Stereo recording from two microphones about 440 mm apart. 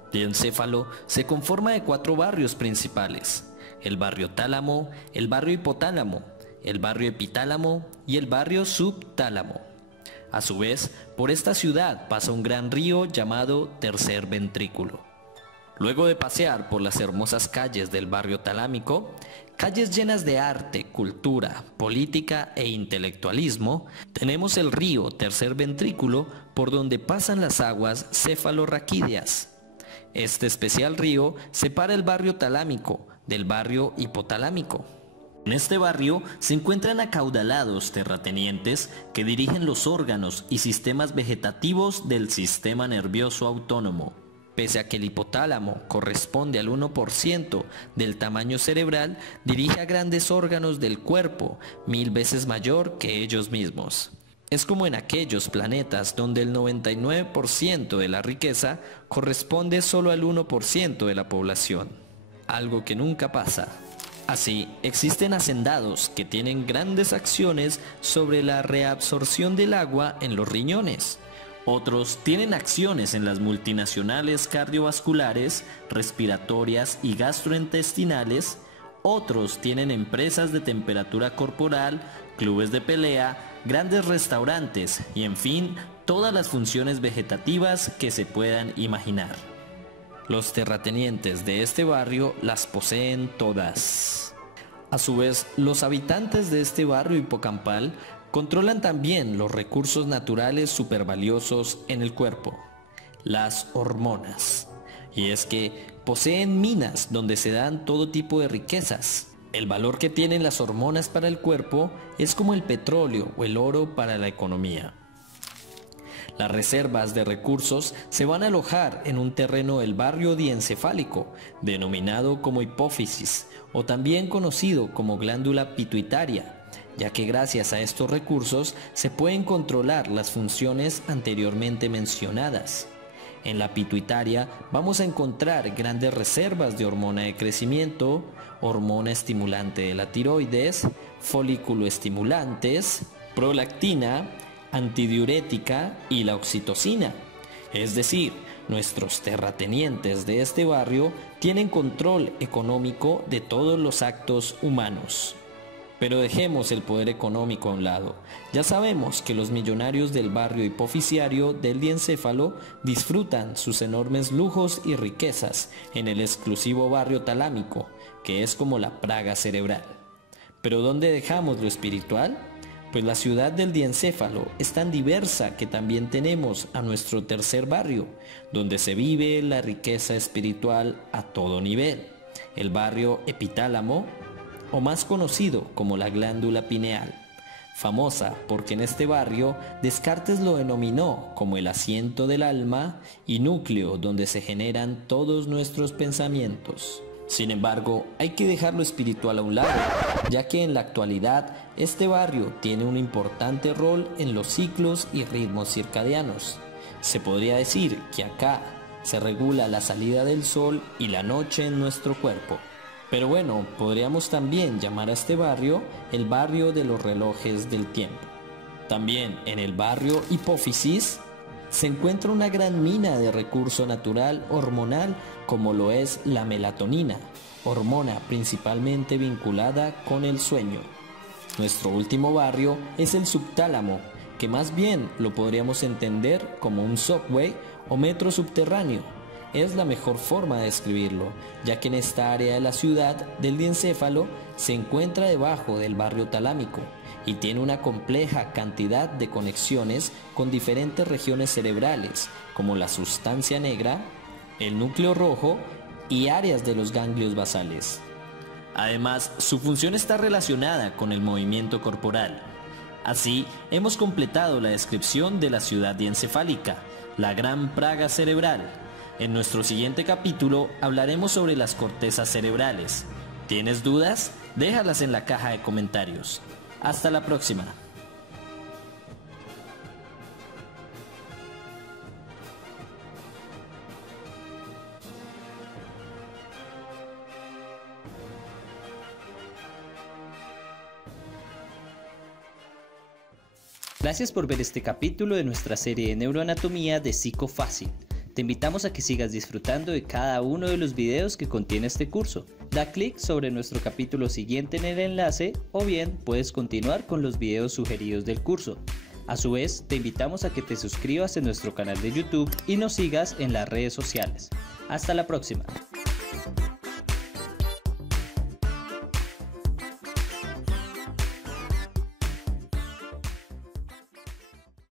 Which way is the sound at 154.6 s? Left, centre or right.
Right.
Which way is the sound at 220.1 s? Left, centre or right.
Centre.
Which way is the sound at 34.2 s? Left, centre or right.
Right.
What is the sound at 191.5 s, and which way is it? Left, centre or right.
Speech, centre.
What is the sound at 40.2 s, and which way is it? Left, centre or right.
Speech, centre.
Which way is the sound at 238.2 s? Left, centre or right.
Centre.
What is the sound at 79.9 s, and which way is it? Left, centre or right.
A man's voice, right.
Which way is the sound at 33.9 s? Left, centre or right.
Centre.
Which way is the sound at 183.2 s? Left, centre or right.
Centre.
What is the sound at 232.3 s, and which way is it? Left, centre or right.
Speech, centre.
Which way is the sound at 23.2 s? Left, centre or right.
Right.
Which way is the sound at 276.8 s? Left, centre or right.
Centre.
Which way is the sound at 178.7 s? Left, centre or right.
Centre.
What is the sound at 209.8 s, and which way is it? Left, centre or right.
Speech, right.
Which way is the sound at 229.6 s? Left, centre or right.
Right.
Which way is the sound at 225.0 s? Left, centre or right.
Right.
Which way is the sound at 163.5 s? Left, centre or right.
Centre.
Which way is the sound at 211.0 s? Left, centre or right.
Centre.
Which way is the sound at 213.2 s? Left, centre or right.
Right.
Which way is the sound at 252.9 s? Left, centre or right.
Centre.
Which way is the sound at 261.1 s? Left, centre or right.
Centre.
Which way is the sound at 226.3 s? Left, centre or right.
Centre.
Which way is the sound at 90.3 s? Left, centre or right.
Right.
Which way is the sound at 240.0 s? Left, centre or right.
Right.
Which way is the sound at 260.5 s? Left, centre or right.
Right.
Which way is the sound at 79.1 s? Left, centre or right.
Centre.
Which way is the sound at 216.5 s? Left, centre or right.
Centre.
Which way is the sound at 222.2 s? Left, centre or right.
Centre.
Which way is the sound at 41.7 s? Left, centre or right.
Right.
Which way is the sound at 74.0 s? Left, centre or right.
Right.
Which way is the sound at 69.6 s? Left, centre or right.
Right.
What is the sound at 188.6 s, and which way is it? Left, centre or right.
Speech, centre.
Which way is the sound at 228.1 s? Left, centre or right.
Centre.